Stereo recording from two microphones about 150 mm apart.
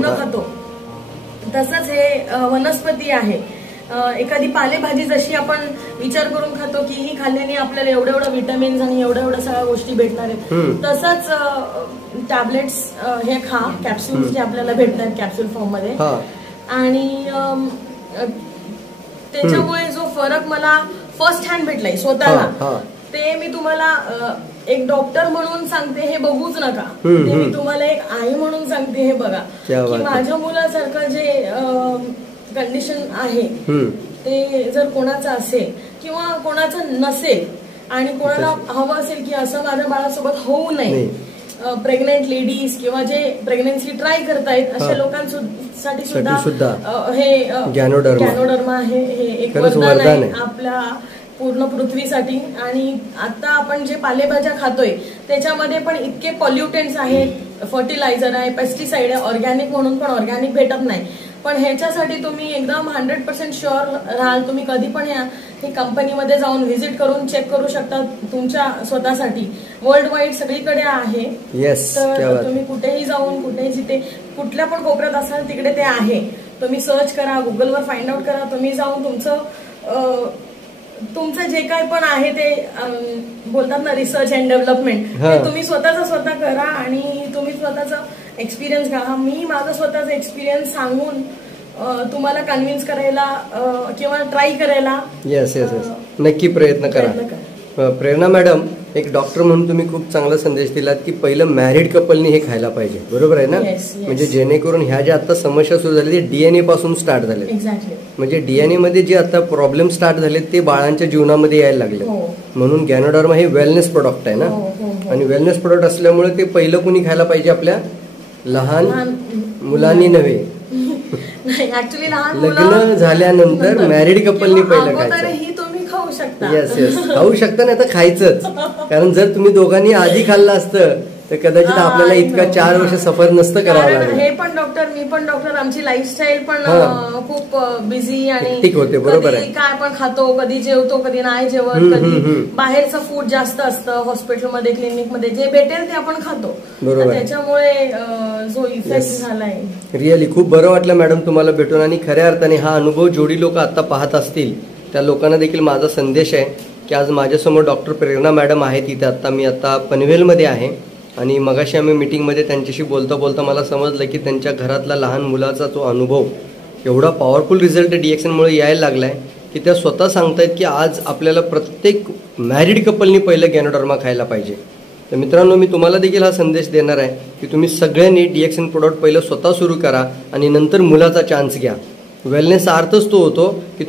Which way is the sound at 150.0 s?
20° right (ahead or behind).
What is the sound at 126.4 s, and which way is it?
A man's voice, 15° right (ahead or behind).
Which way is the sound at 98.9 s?
20° right (ahead or behind).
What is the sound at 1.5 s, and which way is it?
A woman's voice, 10° right (ahead or behind).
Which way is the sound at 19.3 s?
Centre (ahead or behind).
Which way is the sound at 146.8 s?
15° right (ahead or behind).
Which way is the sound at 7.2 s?
15° right (ahead or behind).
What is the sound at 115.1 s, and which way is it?
A man's voice, 10° right (ahead or behind).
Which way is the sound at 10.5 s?
10° right (ahead or behind).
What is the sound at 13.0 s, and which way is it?
A woman's voice, 10° right (ahead or behind).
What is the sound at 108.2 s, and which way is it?
Speech, 15° right (ahead or behind).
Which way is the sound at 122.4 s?
15° right (ahead or behind).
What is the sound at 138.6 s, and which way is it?
Speech, 15° right (ahead or behind).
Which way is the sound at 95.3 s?
5° right (ahead or behind).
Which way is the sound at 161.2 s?
5° right (ahead or behind).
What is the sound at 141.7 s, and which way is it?
Speech, 20° right (ahead or behind).